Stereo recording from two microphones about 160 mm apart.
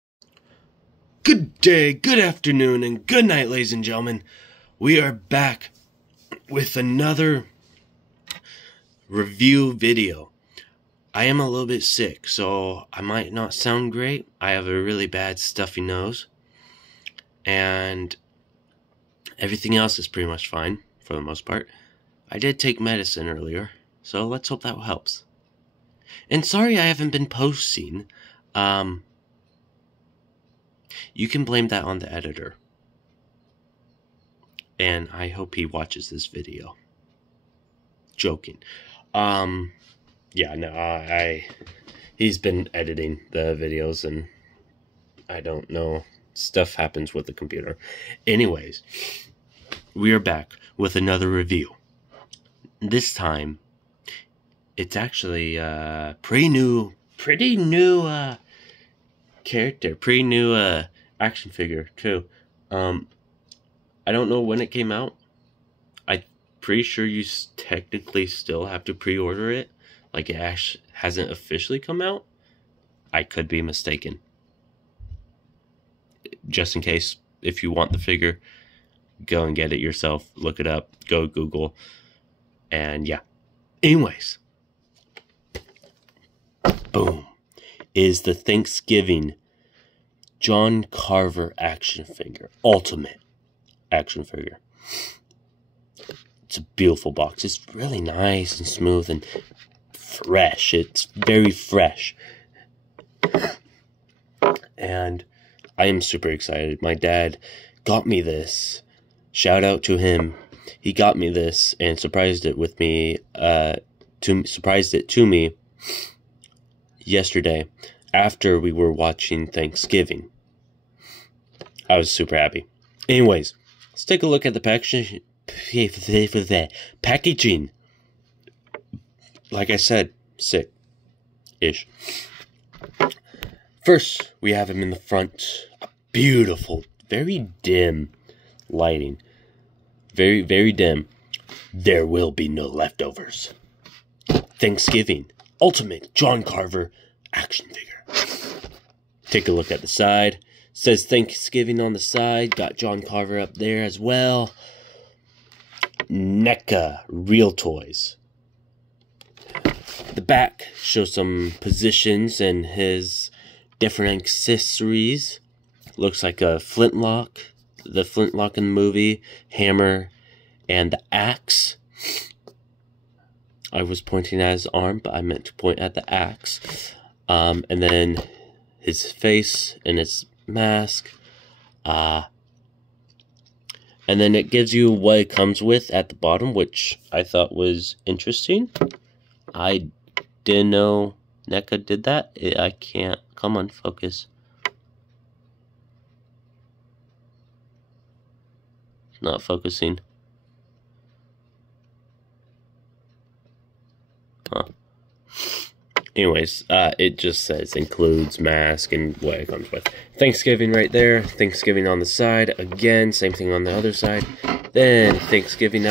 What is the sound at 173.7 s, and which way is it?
Speech, 70° left (ahead or behind).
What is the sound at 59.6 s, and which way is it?
Speech, 40° left (ahead or behind).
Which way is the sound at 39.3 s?
60° left (ahead or behind).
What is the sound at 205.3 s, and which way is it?
Sneeze, 40° left (ahead or behind).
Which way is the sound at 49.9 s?
40° left (ahead or behind).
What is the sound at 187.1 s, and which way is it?
Speech, 30° left (ahead or behind).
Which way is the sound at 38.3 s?
35° left (ahead or behind).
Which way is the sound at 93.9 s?
40° left (ahead or behind).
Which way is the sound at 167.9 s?
70° left (ahead or behind).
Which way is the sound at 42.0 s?
65° left (ahead or behind).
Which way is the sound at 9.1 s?
40° left (ahead or behind).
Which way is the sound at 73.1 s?
40° left (ahead or behind).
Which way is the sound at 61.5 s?
30° left (ahead or behind).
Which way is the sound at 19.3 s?
50° left (ahead or behind).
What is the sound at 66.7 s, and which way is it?
Speech, 40° left (ahead or behind).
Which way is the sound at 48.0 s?
65° left (ahead or behind).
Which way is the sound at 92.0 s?
40° left (ahead or behind).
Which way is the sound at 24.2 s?
50° left (ahead or behind).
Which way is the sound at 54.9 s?
45° left (ahead or behind).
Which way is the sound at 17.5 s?
50° left (ahead or behind).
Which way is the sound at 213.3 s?
65° left (ahead or behind).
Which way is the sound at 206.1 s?
50° left (ahead or behind).